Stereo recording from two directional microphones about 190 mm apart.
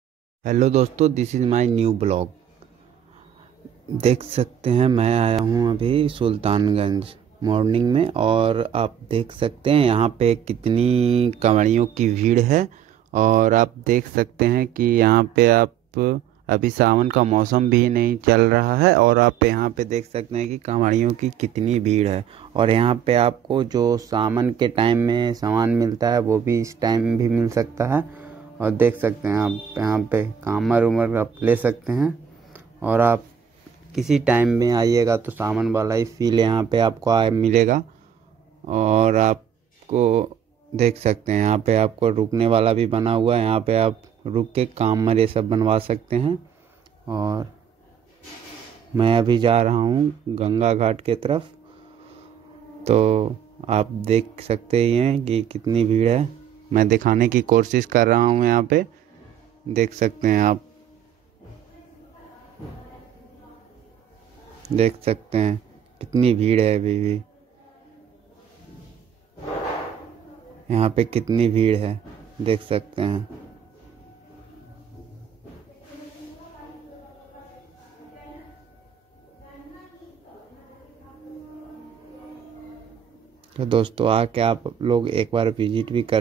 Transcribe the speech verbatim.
Hello दोस्तों, this is my new blog. देख सकते हैं मैं आया हूँ अभी सुल्तानगंज मॉर्निंग में, और आप देख सकते हैं यहाँ पे कितनी कांवड़ियों की भीड़ है। और आप देख सकते हैं कि यहाँ पे आप अभी सावन का मौसम भी नहीं चल रहा है, और आप यहाँ पे देख सकते हैं कि कांवड़ियों की कितनी भीड़ है। और यहाँ पे आपको जो सावन के टाइम में सामान मिलता है वो भी इस टाइम भी मिल सकता है। और देख सकते हैं आप यहाँ पे कामर उमर आप ले सकते हैं, और आप किसी टाइम में आइएगा तो सावन वाला ही फील यहाँ पे आपको मिलेगा। और आपको देख सकते हैं यहाँ पे आपको रुकने वाला भी बना हुआ है, यहाँ पे आप रुक के कामर ये सब बनवा सकते हैं। और मैं अभी जा रहा हूँ गंगा घाट के तरफ, तो आप देख सकते ही हैं कि कितनी भीड़ है। मैं दिखाने की कोशिश कर रहा हूँ, यहाँ पे देख सकते हैं आप देख सकते हैं कितनी भीड़ है अभी भी, यहाँ पे कितनी भीड़ है देख सकते हैं। तो दोस्तों आके आप लोग एक बार विजिट भी कर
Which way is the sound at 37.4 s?
40° right (ahead or behind).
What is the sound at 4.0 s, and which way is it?
Speech, 30° right (ahead or behind).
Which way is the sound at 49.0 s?
25° right (ahead or behind).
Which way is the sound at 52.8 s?
35° right (ahead or behind).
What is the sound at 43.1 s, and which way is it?
Speech, 30° right (ahead or behind).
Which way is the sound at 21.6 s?
35° right (ahead or behind).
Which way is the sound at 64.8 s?
30° right (ahead or behind).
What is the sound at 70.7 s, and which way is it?
Speech, 30° right (ahead or behind).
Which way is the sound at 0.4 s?
40° right (ahead or behind).